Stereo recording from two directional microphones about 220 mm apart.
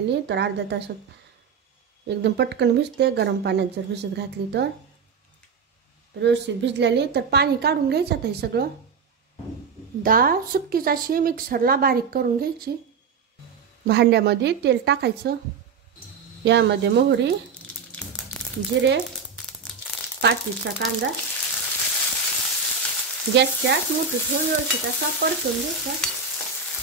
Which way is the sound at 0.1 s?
50° right (ahead or behind).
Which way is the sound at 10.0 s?
40° right (ahead or behind).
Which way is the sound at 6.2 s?
55° right (ahead or behind).